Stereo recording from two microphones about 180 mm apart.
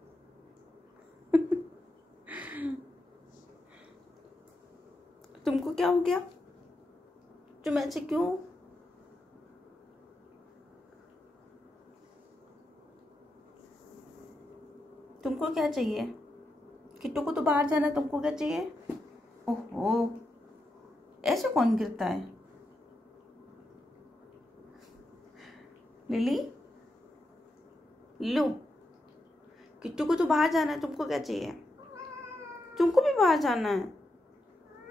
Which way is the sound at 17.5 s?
5° right (ahead or behind).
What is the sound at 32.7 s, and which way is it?
Speech, centre (ahead or behind).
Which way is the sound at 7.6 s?
Centre (ahead or behind).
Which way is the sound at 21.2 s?
Centre (ahead or behind).